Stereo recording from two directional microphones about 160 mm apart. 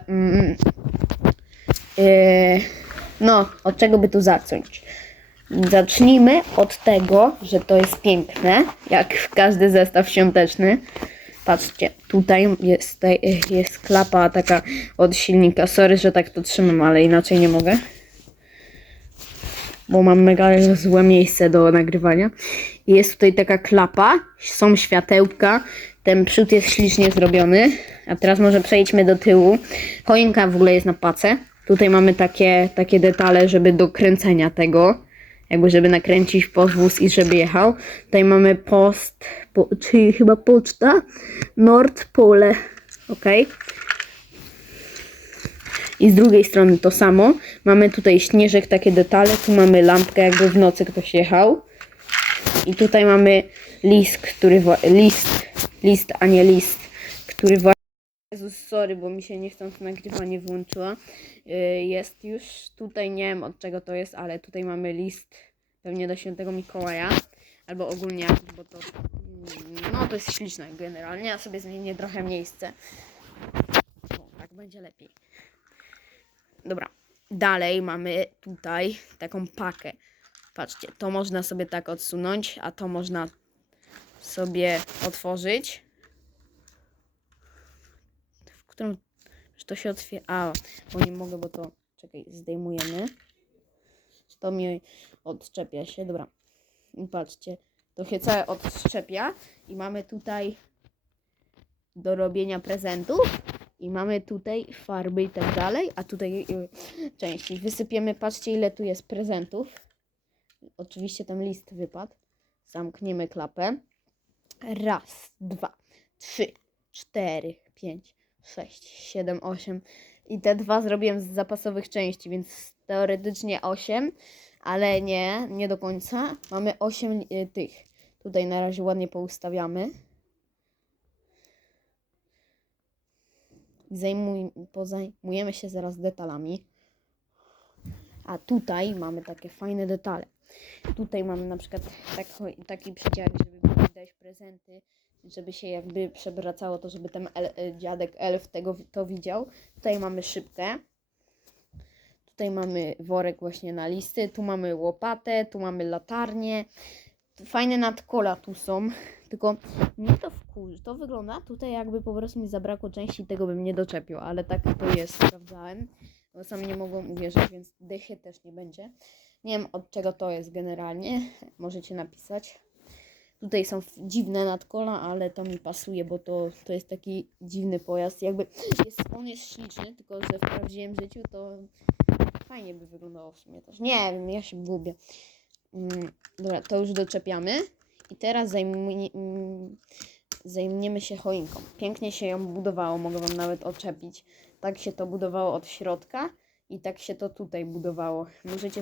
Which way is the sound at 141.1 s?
10° left (ahead or behind).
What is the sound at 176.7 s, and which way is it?
Speech, 30° right (ahead or behind).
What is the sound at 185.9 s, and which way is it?
Speech, 45° right (ahead or behind).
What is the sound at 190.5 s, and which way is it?
Speech, 45° right (ahead or behind).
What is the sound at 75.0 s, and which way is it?
Sniff, 15° right (ahead or behind).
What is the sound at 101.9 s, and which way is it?
A woman's voice, 5° right (ahead or behind).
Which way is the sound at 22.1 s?
10° left (ahead or behind).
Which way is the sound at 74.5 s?
25° right (ahead or behind).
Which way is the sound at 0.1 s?
30° right (ahead or behind).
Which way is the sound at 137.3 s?
35° right (ahead or behind).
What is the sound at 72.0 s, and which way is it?
A woman's voice, 20° right (ahead or behind).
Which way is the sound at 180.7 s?
25° right (ahead or behind).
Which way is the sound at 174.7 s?
40° right (ahead or behind).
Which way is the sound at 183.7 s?
15° right (ahead or behind).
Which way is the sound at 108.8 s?
30° right (ahead or behind).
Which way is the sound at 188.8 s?
55° right (ahead or behind).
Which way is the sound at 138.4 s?
30° right (ahead or behind).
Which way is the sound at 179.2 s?
40° right (ahead or behind).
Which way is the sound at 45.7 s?
5° right (ahead or behind).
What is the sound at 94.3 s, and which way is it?
Speech, 25° right (ahead or behind).